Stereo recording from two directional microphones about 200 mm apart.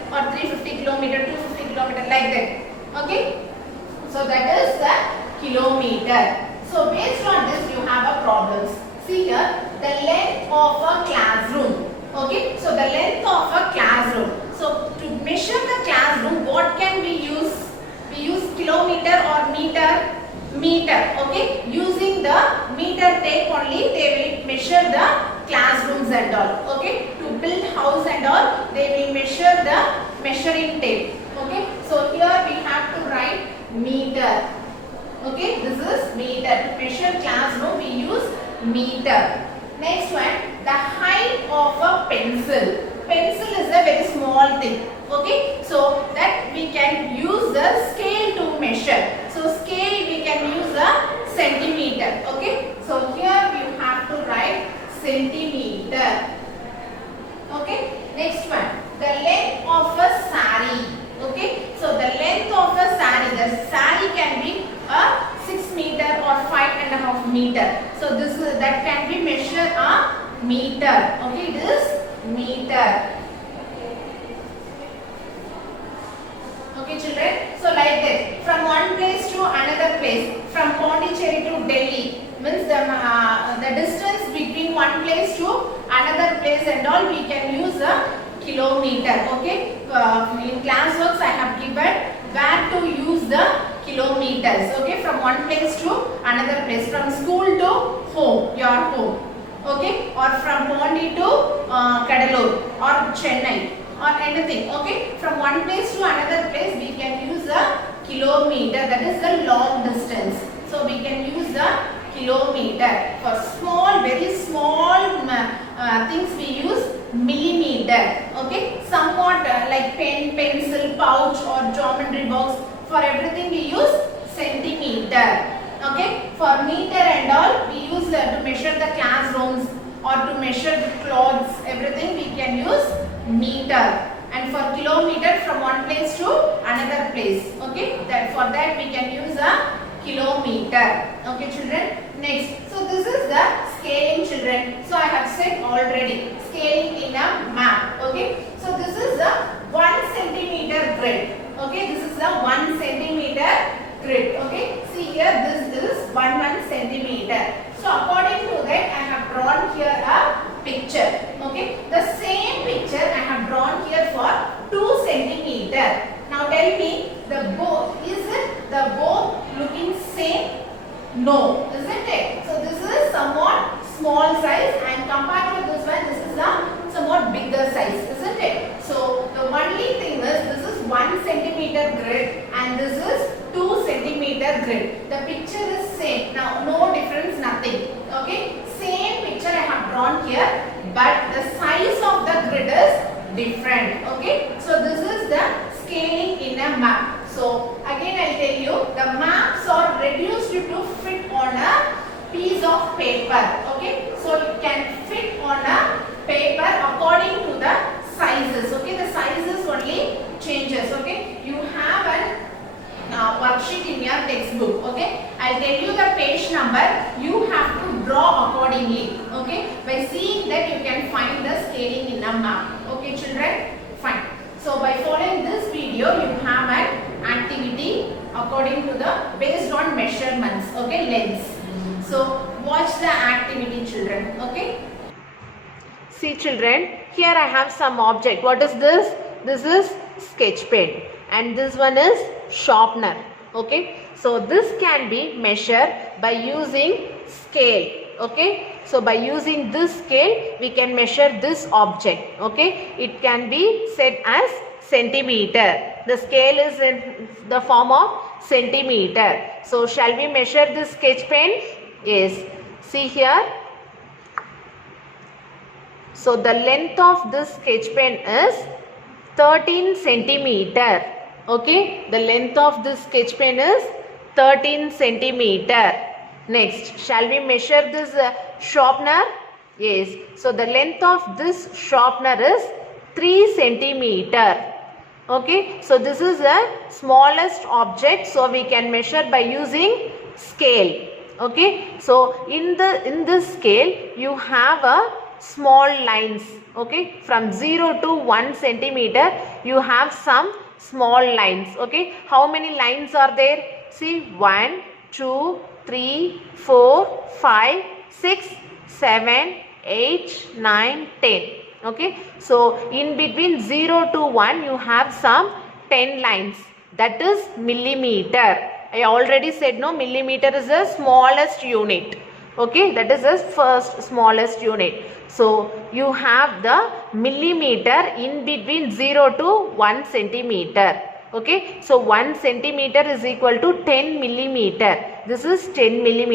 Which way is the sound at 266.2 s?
15° left (ahead or behind).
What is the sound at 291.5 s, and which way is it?
A woman's voice, 10° left (ahead or behind).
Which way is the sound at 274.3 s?
Centre (ahead or behind).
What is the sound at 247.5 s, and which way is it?
A woman's voice, 15° left (ahead or behind).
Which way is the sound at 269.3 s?
15° left (ahead or behind).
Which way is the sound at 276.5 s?
15° left (ahead or behind).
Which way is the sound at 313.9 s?
10° left (ahead or behind).